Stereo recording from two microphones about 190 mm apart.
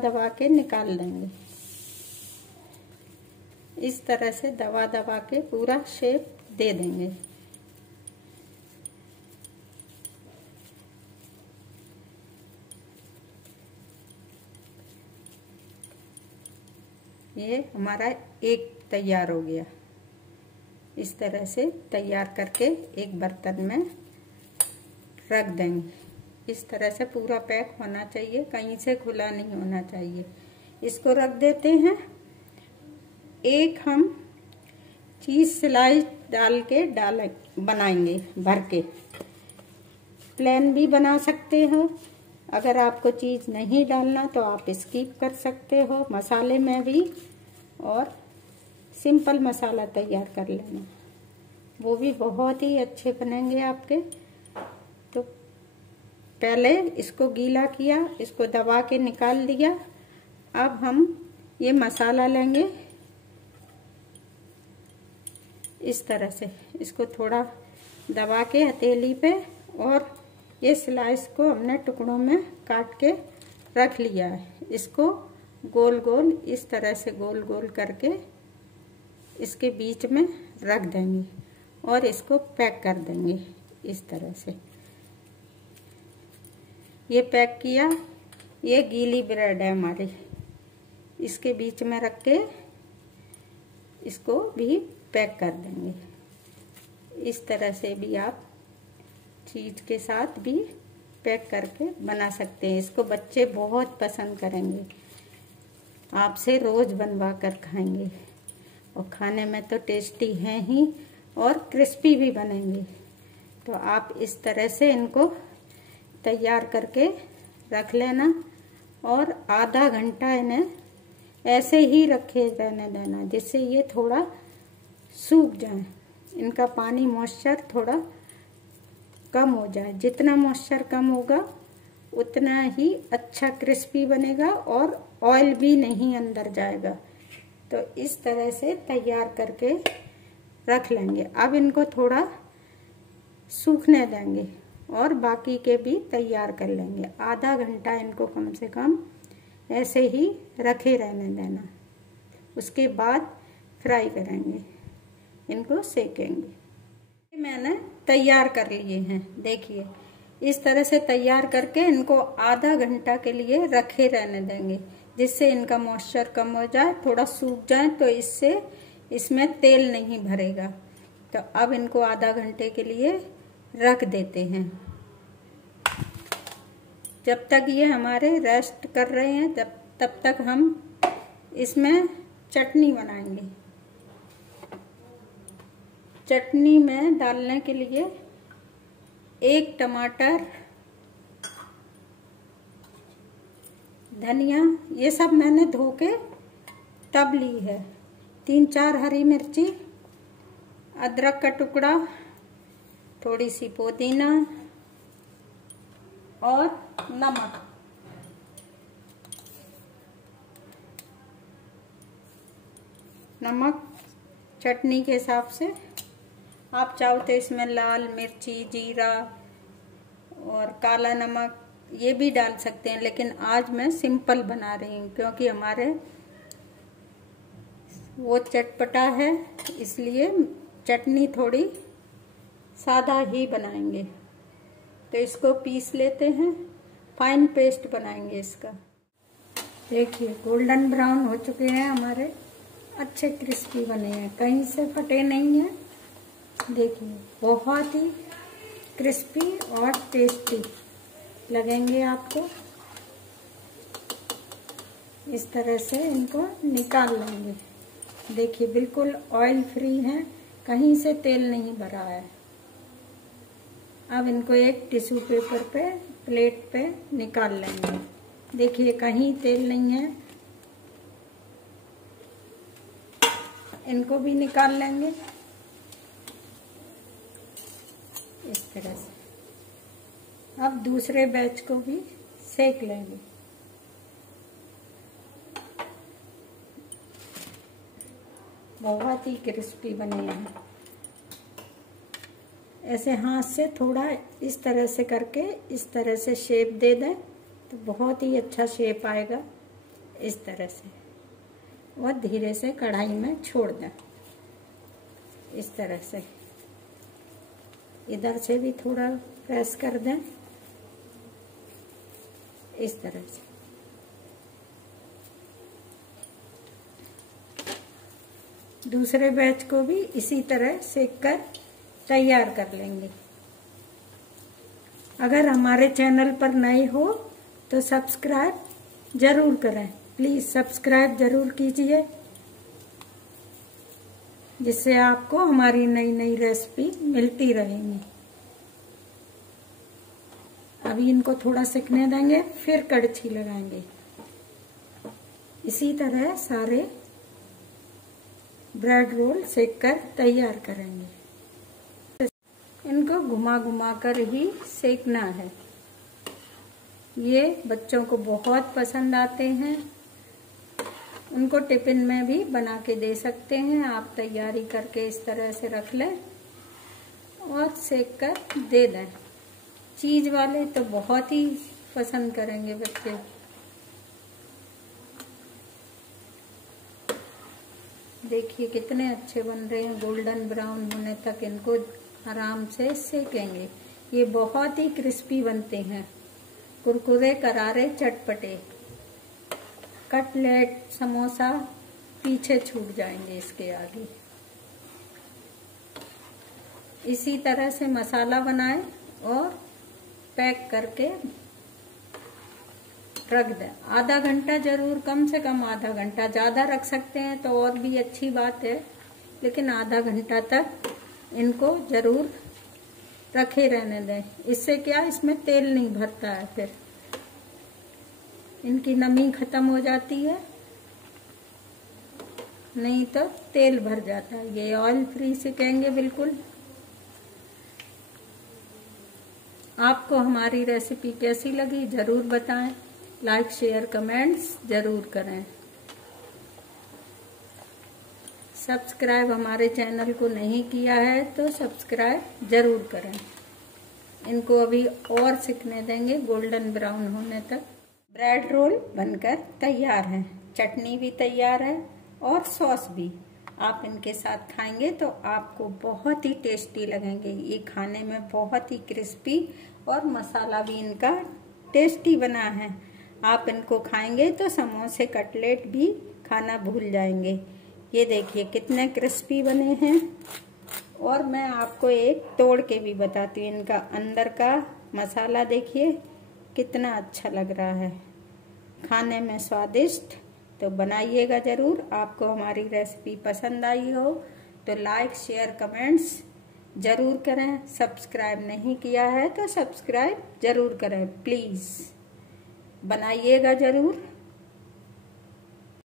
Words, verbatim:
दबा के निकाल लेंगे। इस तरह से दबा दबा के पूरा शेप दे देंगे। ये हमारा एक तैयार हो गया। इस तरह से तैयार करके एक बर्तन में रख देंगे। इस तरह से पूरा पैक होना चाहिए, कहीं से खुला नहीं होना चाहिए। इसको रख देते हैं। एक हम चीज स्लाइस डाल के डाल बनाएंगे भर के। प्लेन भी बना सकते हो, अगर आपको चीज नहीं डालना तो आप स्किप कर सकते हो मसाले में भी, और सिंपल मसाला तैयार कर लेना, वो भी बहुत ही अच्छे बनेंगे आपके। तो पहले इसको गीला किया, इसको दबा के निकाल दिया। अब हम ये मसाला लेंगे इस तरह से, इसको थोड़ा दबा के हथेली पे, और ये स्लाइस को हमने टुकड़ों में काट के रख लिया है। इसको गोल गोल इस तरह से गोल गोल करके इसके बीच में रख देंगे और इसको पैक कर देंगे इस तरह से। ये पैक किया। ये गीली ब्रेड है हमारी, इसके बीच में रख के इसको भी पैक कर देंगे। इस तरह से भी आप चीज के साथ भी पैक करके बना सकते हैं। इसको बच्चे बहुत पसंद करेंगे, आपसे रोज बनवा कर खाएंगे, और खाने में तो टेस्टी है ही और क्रिस्पी भी बनेंगे। तो आप इस तरह से इनको तैयार करके रख लेना, और आधा घंटा इन्हें ऐसे ही रखे रहने देना, जिससे ये थोड़ा सूख जाए, इनका पानी मॉइस्चर थोड़ा कम हो जाए। जितना मॉइस्चर कम होगा उतना ही अच्छा क्रिस्पी बनेगा और ऑयल भी नहीं अंदर जाएगा। तो इस तरह से तैयार करके रख लेंगे। अब इनको थोड़ा सूखने देंगे और बाकी के भी तैयार कर लेंगे। आधा घंटा इनको कम से कम ऐसे ही रखे रहने देना, उसके बाद फ्राई करेंगे, इनको सेकेंगे। मैंने तैयार कर लिए हैं, देखिए इस तरह से तैयार करके इनको आधा घंटा के लिए रखे रहने देंगे, जिससे इनका मॉइस्चर कम हो जाए, थोड़ा सूख जाए, तो इससे इसमें तेल नहीं भरेगा। तो अब इनको आधा घंटे के लिए रख देते हैं। जब तक ये हमारे रेस्ट कर रहे हैं तब तब तक हम इसमें चटनी बनाएंगे। चटनी में डालने के लिए एक टमाटर, धनिया, ये सब मैंने धो के तब ली है, तीन चार हरी मिर्ची, अदरक का टुकड़ा, थोड़ी सी पुदीना और नमक। नमक चटनी के हिसाब से, आप चाहो तो इसमें लाल मिर्ची, जीरा और काला नमक ये भी डाल सकते हैं, लेकिन आज मैं सिंपल बना रही हूँ क्योंकि हमारे वो चटपटा है, इसलिए चटनी थोड़ी सादा ही बनाएंगे। तो इसको पीस लेते हैं, फाइन पेस्ट बनाएंगे इसका। देखिए गोल्डन ब्राउन हो चुके हैं हमारे, अच्छे क्रिस्पी बने हैं, कहीं से फटे नहीं हैं। देखिए बहुत ही क्रिस्पी और टेस्टी लगेंगे आपको। इस तरह से इनको निकाल लेंगे। देखिए बिल्कुल ऑयल फ्री है, कहीं से तेल नहीं भरा है। अब इनको एक टिश्यू पेपर पे प्लेट पे निकाल लेंगे। देखिए कहीं तेल नहीं है, इनको भी निकाल लेंगे इस तरह से। अब दूसरे बैच को भी सेक लेंगे। बहुत ही क्रिस्पी बने हैं। ऐसे हाथ से थोड़ा इस तरह से करके इस तरह से शेप दे दें तो बहुत ही अच्छा शेप आएगा इस तरह से। और धीरे से कढ़ाई में छोड़ दें इस तरह से। इधर से भी थोड़ा प्रेस कर दें इस तरह से। दूसरे बैच को भी इसी तरह सेक कर तैयार कर लेंगे। अगर हमारे चैनल पर नए हो तो सब्सक्राइब जरूर करें, प्लीज सब्सक्राइब जरूर कीजिए, जिससे आपको हमारी नई नई रेसिपी मिलती रहेंगी। अभी इनको थोड़ा सिकने देंगे, फिर कड़छी लगाएंगे। इसी तरह सारे ब्रेड रोल सेक कर तैयार करेंगे। इनको घुमा घुमा कर ही सेकना है। ये बच्चों को बहुत पसंद आते हैं। उनको टिफिन में भी बना के दे सकते हैं। आप तैयारी करके इस तरह से रख लें और सेक कर दे दें। चीज वाले तो बहुत ही पसंद करेंगे बच्चे। देखिए कितने अच्छे बन रहे हैं। गोल्डन ब्राउन होने तक इनको आराम से सेकेंगे। ये बहुत ही क्रिस्पी बनते हैं, कुरकुरे करारे चटपटे। कटलेट समोसा पीछे छूट जाएंगे इसके आगे। इसी तरह से मसाला बनाएं और पैक करके रख दें। आधा घंटा जरूर, कम से कम आधा घंटा। ज्यादा रख सकते हैं तो और भी अच्छी बात है, लेकिन आधा घंटा तक इनको जरूर रखे रहने दें। इससे क्या, इसमें तेल नहीं भरता है, फिर इनकी नमी खत्म हो जाती है, नहीं तो तेल भर जाता है। ये ऑयल फ्री सेकेंगे बिल्कुल। आपको हमारी रेसिपी कैसी लगी जरूर बताएं। लाइक शेयर कमेंट्स जरूर करें। सब्सक्राइब हमारे चैनल को नहीं किया है तो सब्सक्राइब जरूर करें। इनको अभी और सिकने देंगे गोल्डन ब्राउन होने तक। ब्रेड रोल बनकर तैयार है। चटनी भी तैयार है और सॉस भी। आप इनके साथ खाएंगे तो आपको बहुत ही टेस्टी लगेंगे। ये खाने में बहुत ही क्रिस्पी और मसाला भी इनका टेस्टी बना है। आप इनको खाएंगे तो समोसे कटलेट भी खाना भूल जाएंगे। ये देखिए कितने क्रिस्पी बने हैं। और मैं आपको एक तोड़ के भी बताती हूँ। इनका अंदर का मसाला देखिए कितना अच्छा लग रहा है, खाने में स्वादिष्ट। तो बनाइएगा जरूर। आपको हमारी रेसिपी पसंद आई हो तो लाइक शेयर कमेंट्स जरूर करें। सब्सक्राइब नहीं किया है तो सब्सक्राइब जरूर करें, प्लीज बनाइएगा जरूर।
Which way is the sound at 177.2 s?
60° left (ahead or behind).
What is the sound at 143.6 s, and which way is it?
A woman's voice, 55° left (ahead or behind).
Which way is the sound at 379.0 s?
65° left (ahead or behind).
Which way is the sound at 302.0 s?
60° left (ahead or behind).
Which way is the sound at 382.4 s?
60° left (ahead or behind).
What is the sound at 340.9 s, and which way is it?
A woman's voice, 60° left (ahead or behind).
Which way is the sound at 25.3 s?
55° left (ahead or behind).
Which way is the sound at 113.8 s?
55° left (ahead or behind).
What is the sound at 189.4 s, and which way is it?
A woman's voice, 60° left (ahead or behind).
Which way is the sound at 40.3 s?
40° left (ahead or behind).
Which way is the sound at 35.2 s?
50° left (ahead or behind).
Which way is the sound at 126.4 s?
55° left (ahead or behind).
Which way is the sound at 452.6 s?
65° left (ahead or behind).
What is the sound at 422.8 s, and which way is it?
A woman's voice, 60° left (ahead or behind).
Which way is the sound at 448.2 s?
55° left (ahead or behind).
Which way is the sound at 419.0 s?
60° left (ahead or behind).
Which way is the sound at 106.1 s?
55° left (ahead or behind).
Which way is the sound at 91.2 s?
55° left (ahead or behind).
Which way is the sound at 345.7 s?
60° left (ahead or behind).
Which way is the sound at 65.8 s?
50° left (ahead or behind).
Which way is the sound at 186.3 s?
35° left (ahead or behind).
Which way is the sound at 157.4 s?
60° left (ahead or behind).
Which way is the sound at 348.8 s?
65° left (ahead or behind).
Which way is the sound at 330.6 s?
60° left (ahead or behind).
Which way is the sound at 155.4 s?
60° left (ahead or behind).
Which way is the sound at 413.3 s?
60° left (ahead or behind).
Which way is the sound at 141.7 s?
55° left (ahead or behind).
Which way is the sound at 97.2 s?
55° left (ahead or behind).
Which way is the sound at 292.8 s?
60° left (ahead or behind).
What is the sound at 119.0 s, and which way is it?
Speech, 50° left (ahead or behind).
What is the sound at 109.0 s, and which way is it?
A woman's voice, 55° left (ahead or behind).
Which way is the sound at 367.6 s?
60° left (ahead or behind).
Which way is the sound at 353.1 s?
55° left (ahead or behind).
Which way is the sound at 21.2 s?
55° left (ahead or behind).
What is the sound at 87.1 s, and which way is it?
A woman's voice, 55° left (ahead or behind).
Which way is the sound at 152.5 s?
55° left (ahead or behind).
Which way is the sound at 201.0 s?
55° left (ahead or behind).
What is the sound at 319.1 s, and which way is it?
Speech, 65° left (ahead or behind).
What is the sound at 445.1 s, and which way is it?
A woman's voice, 55° left (ahead or behind).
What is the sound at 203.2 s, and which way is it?
A woman's voice, 55° left (ahead or behind).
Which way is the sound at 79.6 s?
55° left (ahead or behind).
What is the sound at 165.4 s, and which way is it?
A woman's voice, 55° left (ahead or behind).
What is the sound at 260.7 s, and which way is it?
A woman's voice, 60° left (ahead or behind).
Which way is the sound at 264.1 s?
65° left (ahead or behind).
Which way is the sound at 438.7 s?
60° left (ahead or behind).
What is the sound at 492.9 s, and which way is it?
A woman's voice, 60° left (ahead or behind).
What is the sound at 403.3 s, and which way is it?
A woman's voice, 60° left (ahead or behind).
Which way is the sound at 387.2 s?
60° left (ahead or behind).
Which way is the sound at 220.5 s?
60° left (ahead or behind).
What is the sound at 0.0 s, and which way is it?
A woman's voice, 50° left (ahead or behind).